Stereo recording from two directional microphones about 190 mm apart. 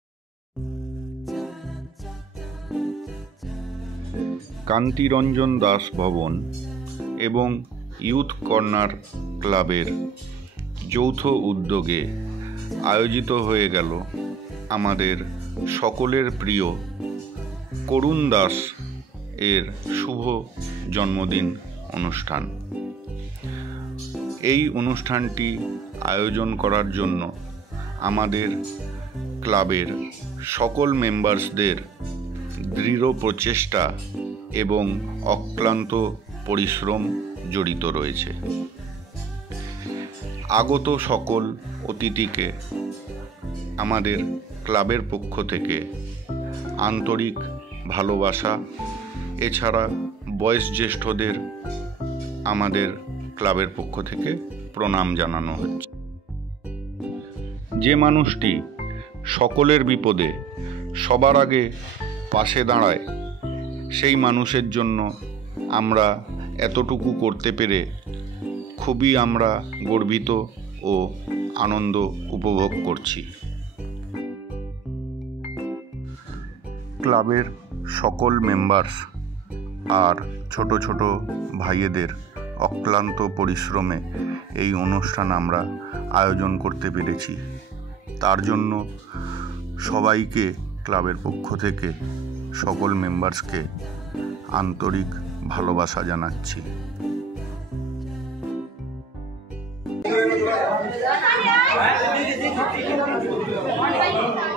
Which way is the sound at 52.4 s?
10° right (ahead or behind).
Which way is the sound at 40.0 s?
15° right (ahead or behind).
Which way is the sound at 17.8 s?
15° right (ahead or behind).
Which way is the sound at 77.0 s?
30° right (ahead or behind).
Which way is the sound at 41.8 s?
10° right (ahead or behind).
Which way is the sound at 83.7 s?
20° right (ahead or behind).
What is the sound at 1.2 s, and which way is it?
Music, centre (ahead or behind).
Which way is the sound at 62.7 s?
30° right (ahead or behind).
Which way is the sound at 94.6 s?
20° right (ahead or behind).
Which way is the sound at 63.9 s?
25° right (ahead or behind).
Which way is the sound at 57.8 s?
35° right (ahead or behind).